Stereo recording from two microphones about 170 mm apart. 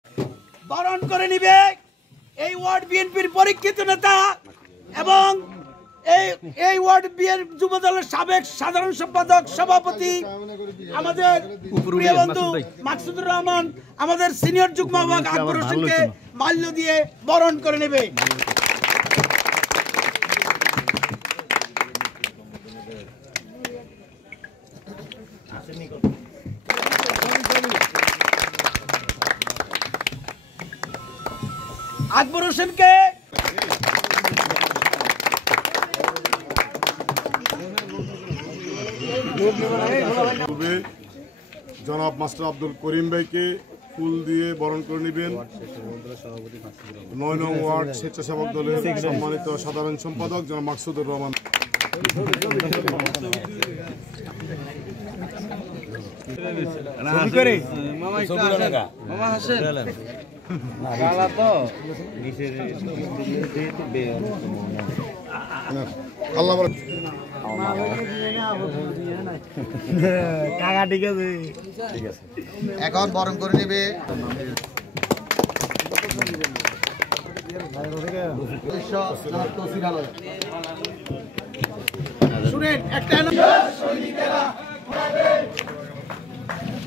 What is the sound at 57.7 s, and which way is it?
Speech, 45° right (ahead or behind).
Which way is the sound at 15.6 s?
20° right (ahead or behind).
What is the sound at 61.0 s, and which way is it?
Speech, 55° right (ahead or behind).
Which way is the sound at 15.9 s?
5° left (ahead or behind).